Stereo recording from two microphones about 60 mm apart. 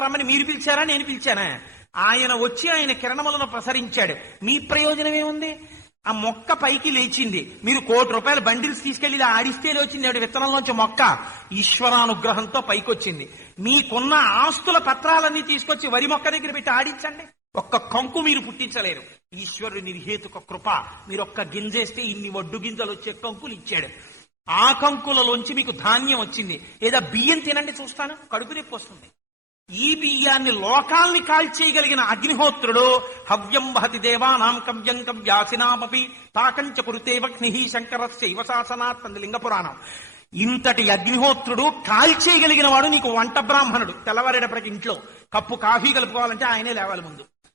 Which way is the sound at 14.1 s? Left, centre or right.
Left.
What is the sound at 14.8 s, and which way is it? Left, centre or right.
A man's voice, left.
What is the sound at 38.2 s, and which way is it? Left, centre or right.
A man's voice, left.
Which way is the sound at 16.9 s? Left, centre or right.
Left.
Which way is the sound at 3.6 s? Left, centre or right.
Left.